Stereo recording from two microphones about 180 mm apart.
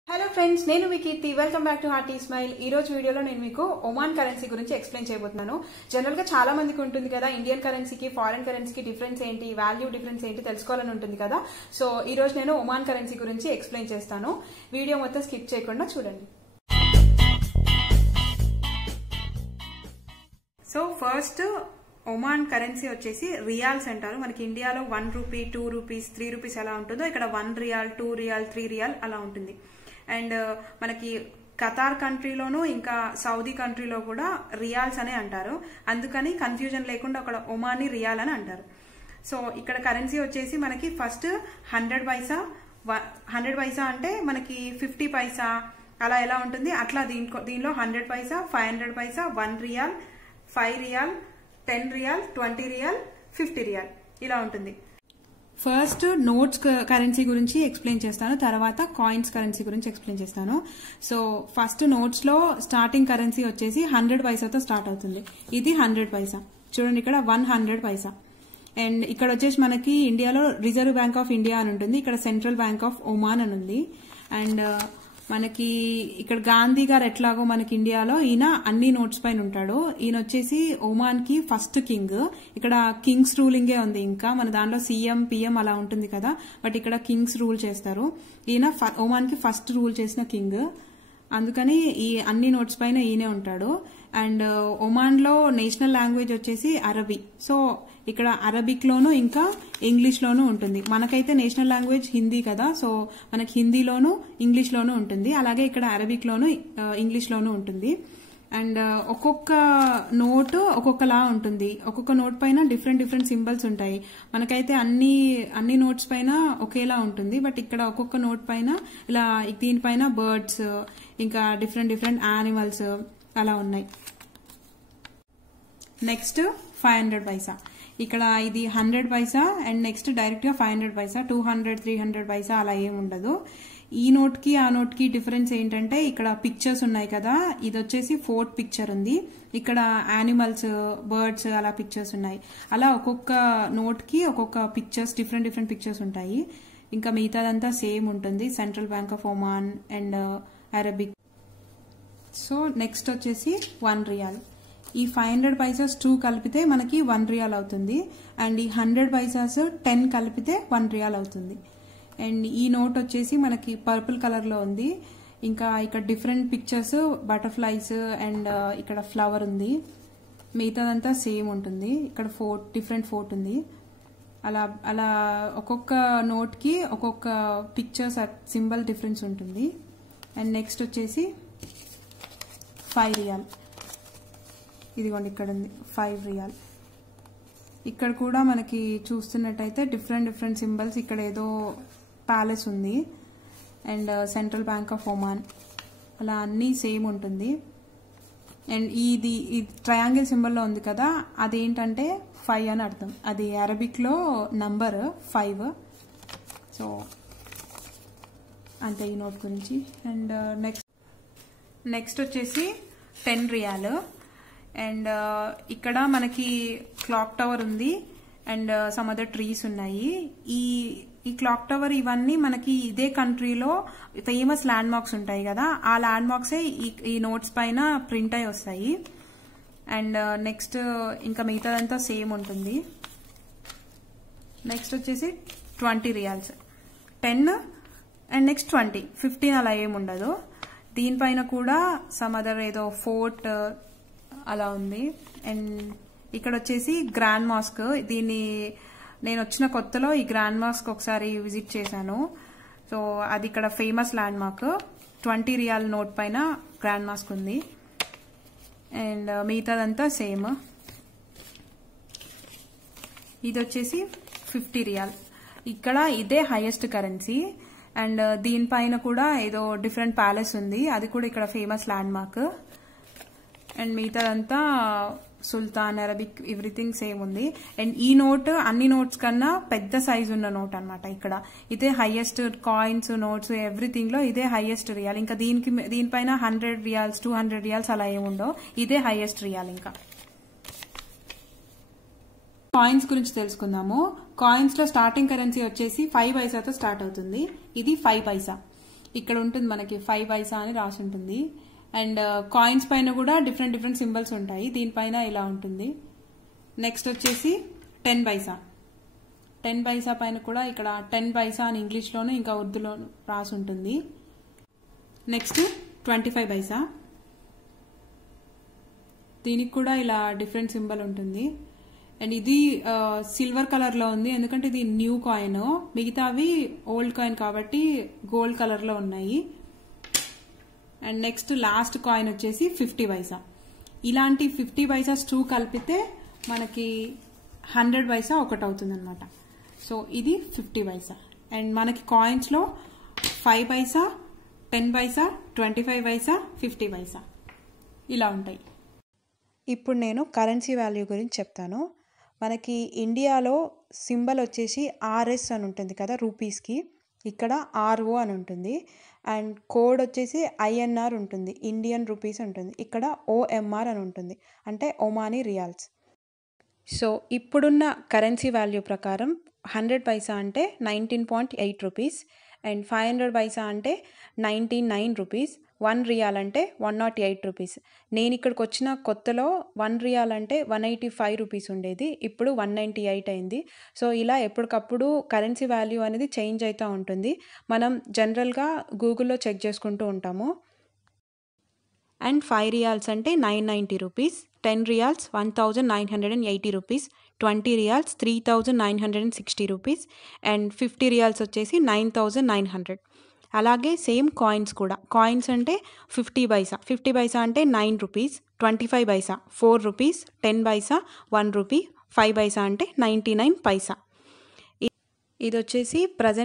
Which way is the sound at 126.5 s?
40° left (ahead or behind).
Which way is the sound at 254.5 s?
5° left (ahead or behind).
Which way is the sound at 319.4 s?
30° left (ahead or behind).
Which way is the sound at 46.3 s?
Centre (ahead or behind).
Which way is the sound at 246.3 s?
15° left (ahead or behind).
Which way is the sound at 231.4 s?
15° left (ahead or behind).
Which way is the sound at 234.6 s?
15° left (ahead or behind).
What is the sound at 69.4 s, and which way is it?
Speech, 35° left (ahead or behind).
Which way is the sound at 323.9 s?
30° left (ahead or behind).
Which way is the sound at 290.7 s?
Centre (ahead or behind).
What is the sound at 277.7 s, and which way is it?
A woman's voice, 10° left (ahead or behind).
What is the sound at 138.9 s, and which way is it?
A woman's voice, 35° left (ahead or behind).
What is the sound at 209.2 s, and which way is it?
Speech, 35° left (ahead or behind).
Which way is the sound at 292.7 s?
25° left (ahead or behind).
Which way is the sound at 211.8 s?
5° left (ahead or behind).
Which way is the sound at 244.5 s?
Centre (ahead or behind).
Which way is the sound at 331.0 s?
35° left (ahead or behind).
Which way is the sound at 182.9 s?
25° left (ahead or behind).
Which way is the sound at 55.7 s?
40° left (ahead or behind).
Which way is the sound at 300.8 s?
30° left (ahead or behind).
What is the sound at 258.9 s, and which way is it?
Speech, 10° left (ahead or behind).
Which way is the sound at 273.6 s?
10° left (ahead or behind).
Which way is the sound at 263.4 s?
10° left (ahead or behind).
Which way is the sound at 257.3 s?
Centre (ahead or behind).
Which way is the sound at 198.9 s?
20° left (ahead or behind).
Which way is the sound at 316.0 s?
35° left (ahead or behind).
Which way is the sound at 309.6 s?
30° left (ahead or behind).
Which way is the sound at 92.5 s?
40° left (ahead or behind).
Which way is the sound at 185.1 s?
20° left (ahead or behind).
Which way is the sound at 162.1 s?
30° left (ahead or behind).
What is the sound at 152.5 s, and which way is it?
A woman's voice, 30° left (ahead or behind).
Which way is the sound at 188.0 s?
25° left (ahead or behind).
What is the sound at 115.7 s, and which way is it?
Speech, 45° left (ahead or behind).